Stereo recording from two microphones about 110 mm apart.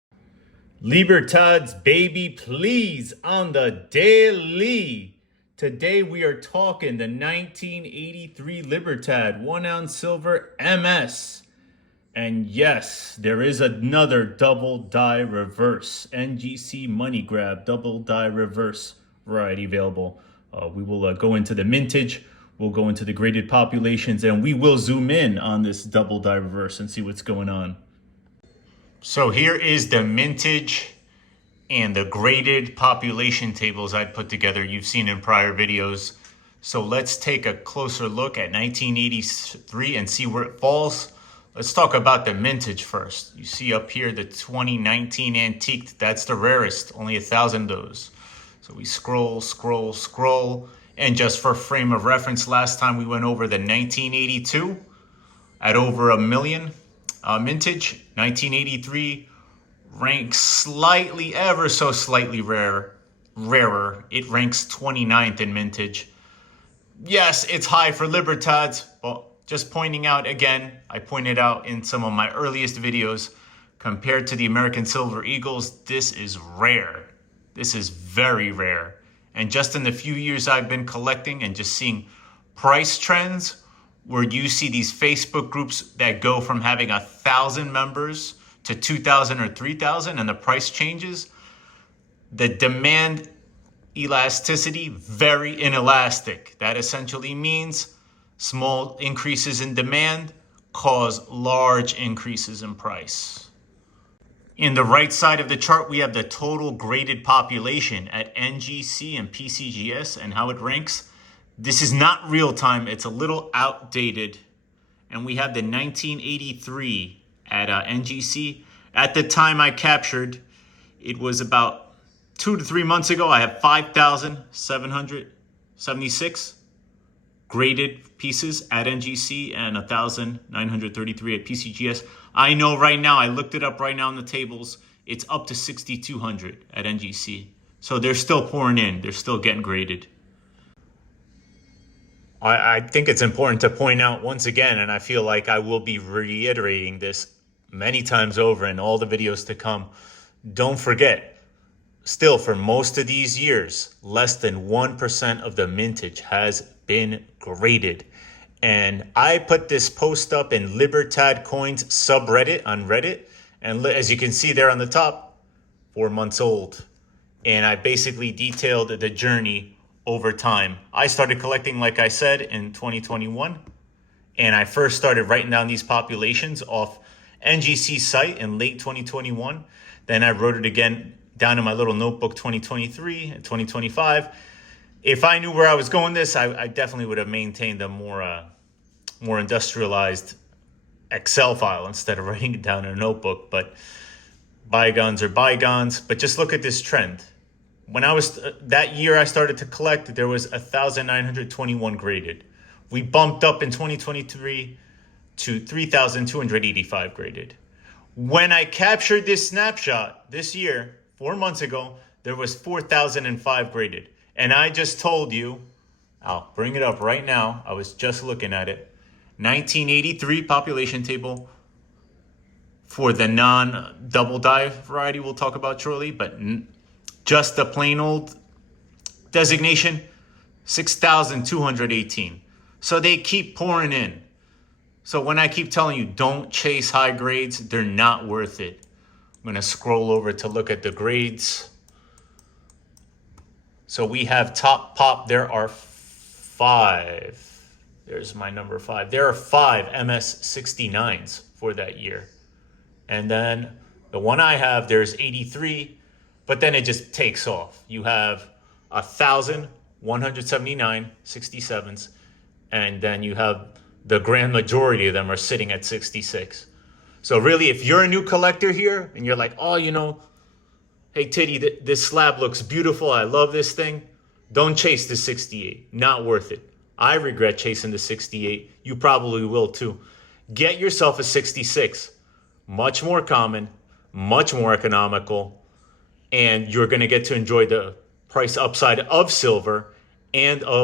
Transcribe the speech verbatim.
Libertads, baby, please, on the daily. Today we are talking the nineteen eighty-three Libertad one ounce silver M S. And yes, there is another double die reverse. N G C money grab, double die reverse variety available. Uh, we will uh, go into the mintage, we'll go into the graded populations, and we will zoom in on this double die reverse and see what's going on. So here is the mintage and the graded population tables I'd put together. You've seen in prior videos. So let's take a closer look at nineteen eighty-three and see where it falls. Let's talk about the mintage first. You see up here the twenty nineteen antiqued. That's the rarest, only a thousand of those. So we scroll, scroll, scroll. And just for frame of reference, last time we went over the nineteen eighty-two at over a million. Uh, mintage, nineteen eighty-three, ranks slightly, ever so slightly rare, rarer. It ranks twenty-ninth in mintage. Yes, it's high for Libertads. Well, just pointing out again, I pointed out in some of my earliest videos, compared to the American Silver Eagles, this is rare. This is very rare. And just in the few years I've been collecting and just seeing price trends, where you see these Facebook groups that go from having a thousand members to two thousand or three thousand and the price changes, the demand elasticity, very inelastic. That essentially means small increases in demand cause large increases in price. In the right side of the chart, we have the total graded population at N G C and P C G S and how it ranks. This is not real time. It's a little outdated. And we have the nineteen eighty-three at uh, N G C. At the time I captured, it was about two to three months ago. I have five thousand seven hundred seventy-six graded pieces at N G C and one thousand nine hundred thirty-three at P C G S. I know right now, I looked it up right now in the tables, it's up to sixty-two hundred at N G C. So they're still pouring in. They're still getting graded. I think it's important to point out once again, and I feel like I will be reiterating this many times over in all the videos to come. Don't forget, still for most of these years, less than one percent of the mintage has been graded. And I put this post up in Libertad Coins subreddit on Reddit. And as you can see there on the top, four months old. And I basically detailed the journey over time. I started collecting, like I said, in twenty twenty-one, and I first started writing down these populations off N G C site in late twenty twenty-one. Then I wrote it again down in my little notebook twenty twenty-three and twenty twenty-five. If I knew where I was going this, I, I definitely would have maintained a more uh, more industrialized Excel file instead of writing it down in a notebook. But bygones are bygones. But just look at this trend. When I was, uh, that year I started to collect, there was one thousand nine hundred twenty-one graded. We bumped up in twenty twenty-three to three thousand two hundred eighty-five graded. When I captured this snapshot this year, four months ago, there was four thousand five graded. And I just told you, I'll bring it up right now. I was just looking at it. nineteen eighty-three population table for the non-double die variety we'll talk about shortly, but just the plain old designation, six thousand two hundred eighteen. So they keep pouring in. So when I keep telling you, don't chase high grades, they're not worth it. I'm going to scroll over to look at the grades. So we have top pop. There are five. There's my number five. There are five M S sixty-nines for that year. And then the one I have, there's eighty-three. But then it just takes off. You have one thousand one hundred seventy-nine sixty-sevens, and then you have the grand majority of them are sitting at sixty-six. So really, if you're a new collector here and you're like, oh, you know, hey, Titty, th this slab looks beautiful. I love this thing. Don't chase the sixty-eight. Not worth it. I regret chasing the sixty-eight. You probably will too. Get yourself a sixty-six. Much more common, much more economical. And you're going to get to enjoy the price upside of silver and of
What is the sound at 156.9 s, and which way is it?
Speech, 30° left (ahead or behind).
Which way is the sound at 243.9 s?
Centre (ahead or behind).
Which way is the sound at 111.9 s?
Centre (ahead or behind).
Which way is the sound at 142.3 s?
20° left (ahead or behind).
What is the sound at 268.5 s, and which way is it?
A man's voice, 30° left (ahead or behind).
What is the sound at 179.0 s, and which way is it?
A man's voice, 10° left (ahead or behind).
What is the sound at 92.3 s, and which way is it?
A man's voice, 5° left (ahead or behind).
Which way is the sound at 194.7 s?
10° left (ahead or behind).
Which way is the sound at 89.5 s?
5° left (ahead or behind).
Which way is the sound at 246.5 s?
20° left (ahead or behind).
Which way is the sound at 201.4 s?
10° left (ahead or behind).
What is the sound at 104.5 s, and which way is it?
A man's voice, 15° left (ahead or behind).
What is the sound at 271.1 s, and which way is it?
A man's voice, 20° left (ahead or behind).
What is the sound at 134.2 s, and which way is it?
Speech, centre (ahead or behind).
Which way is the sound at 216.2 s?
25° left (ahead or behind).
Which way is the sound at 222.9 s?
5° left (ahead or behind).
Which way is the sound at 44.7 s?
10° left (ahead or behind).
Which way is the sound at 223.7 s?
5° left (ahead or behind).